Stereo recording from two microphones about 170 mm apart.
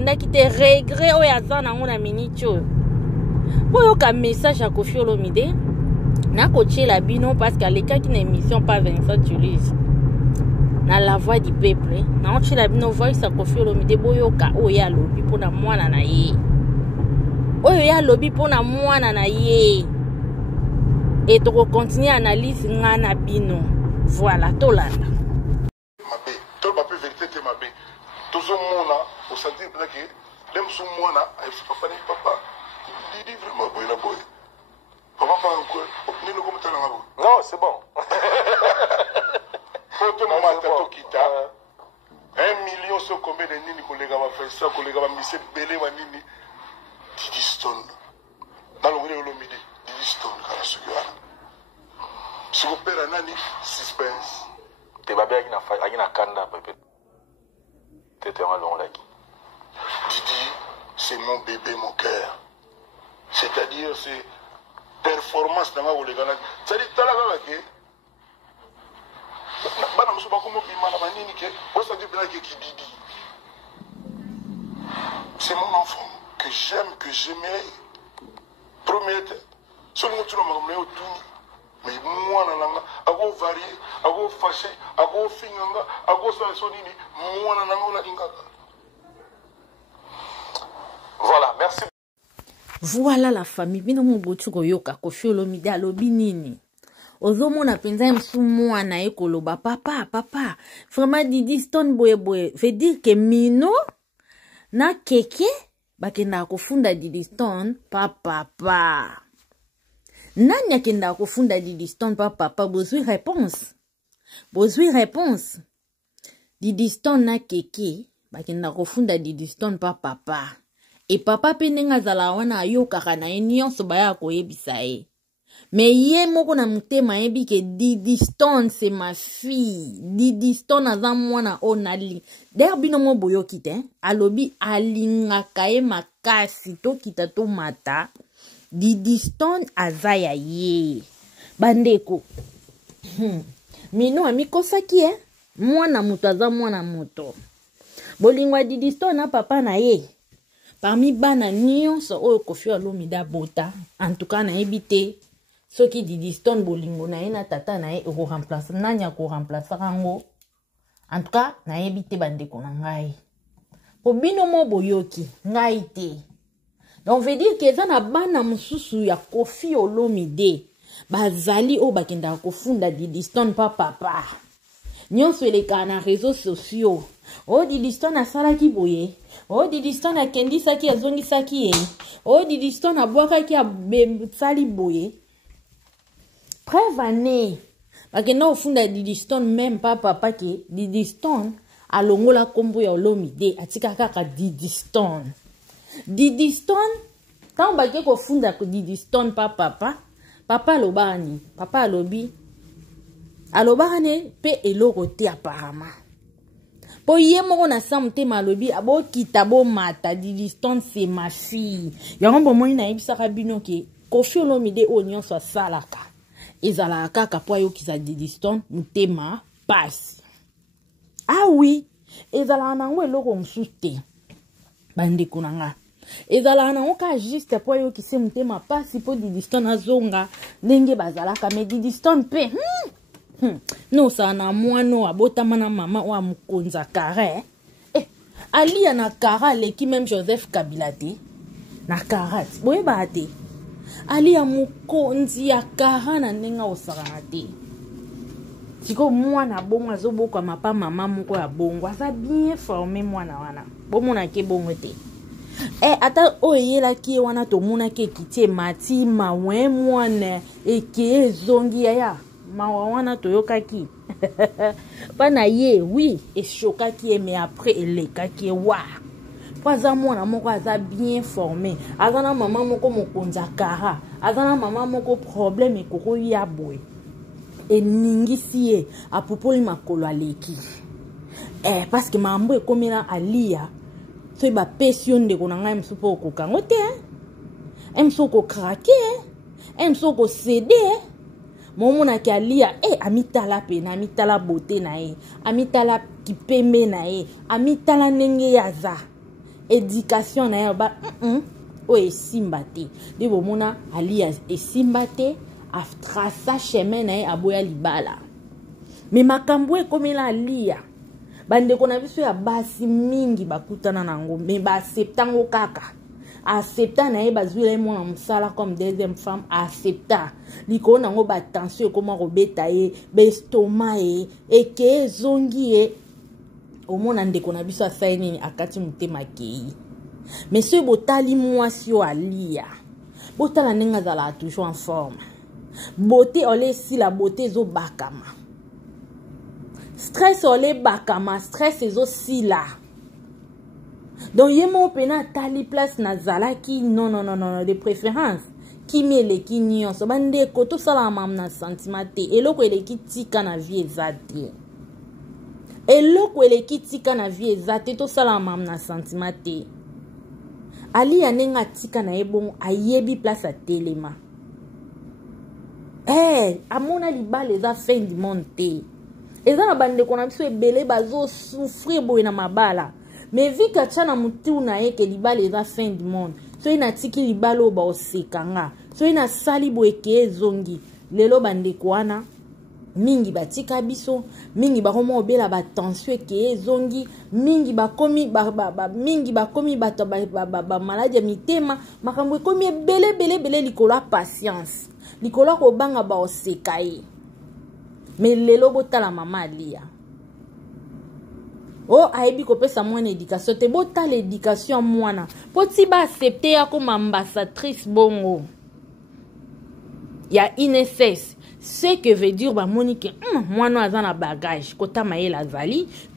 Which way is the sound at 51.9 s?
40° left (ahead or behind).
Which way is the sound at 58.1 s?
40° left (ahead or behind).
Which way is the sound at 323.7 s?
20° right (ahead or behind).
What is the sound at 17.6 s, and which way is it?
Speech, 30° right (ahead or behind).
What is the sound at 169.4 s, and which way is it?
Speech, 15° right (ahead or behind).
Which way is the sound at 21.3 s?
30° right (ahead or behind).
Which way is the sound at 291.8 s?
25° right (ahead or behind).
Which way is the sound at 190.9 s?
35° right (ahead or behind).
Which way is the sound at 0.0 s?
30° right (ahead or behind).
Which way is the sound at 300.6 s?
25° right (ahead or behind).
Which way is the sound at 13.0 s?
35° right (ahead or behind).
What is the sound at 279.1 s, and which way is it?
A woman's voice, 20° right (ahead or behind).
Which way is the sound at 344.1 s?
20° right (ahead or behind).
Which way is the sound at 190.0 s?
15° right (ahead or behind).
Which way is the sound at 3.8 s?
25° right (ahead or behind).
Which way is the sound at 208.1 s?
30° right (ahead or behind).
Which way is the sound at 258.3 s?
10° right (ahead or behind).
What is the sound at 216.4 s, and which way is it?
Speech, 15° right (ahead or behind).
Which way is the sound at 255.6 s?
20° right (ahead or behind).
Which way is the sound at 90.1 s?
35° left (ahead or behind).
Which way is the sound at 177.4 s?
15° right (ahead or behind).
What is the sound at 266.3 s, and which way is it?
A woman's voice, 30° right (ahead or behind).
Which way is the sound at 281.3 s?
10° right (ahead or behind).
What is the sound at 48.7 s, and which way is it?
Radio, 40° left (ahead or behind).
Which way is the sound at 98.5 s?
Centre (ahead or behind).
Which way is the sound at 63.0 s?
40° left (ahead or behind).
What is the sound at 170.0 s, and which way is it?
Speech, 30° right (ahead or behind).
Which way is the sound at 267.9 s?
5° left (ahead or behind).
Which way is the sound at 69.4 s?
40° left (ahead or behind).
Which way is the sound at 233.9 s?
30° right (ahead or behind).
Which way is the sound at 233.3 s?
15° right (ahead or behind).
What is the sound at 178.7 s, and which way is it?
Speech, 30° right (ahead or behind).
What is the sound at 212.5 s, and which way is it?
Speech, 25° right (ahead or behind).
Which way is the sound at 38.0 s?
45° left (ahead or behind).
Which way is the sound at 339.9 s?
15° right (ahead or behind).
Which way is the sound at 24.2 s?
25° right (ahead or behind).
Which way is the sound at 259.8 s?
30° right (ahead or behind).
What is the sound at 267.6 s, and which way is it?
Speech, 5° right (ahead or behind).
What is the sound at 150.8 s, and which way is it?
Speech, 45° right (ahead or behind).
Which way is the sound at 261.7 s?
10° right (ahead or behind).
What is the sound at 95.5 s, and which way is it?
Speech, 15° left (ahead or behind).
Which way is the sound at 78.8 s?
35° left (ahead or behind).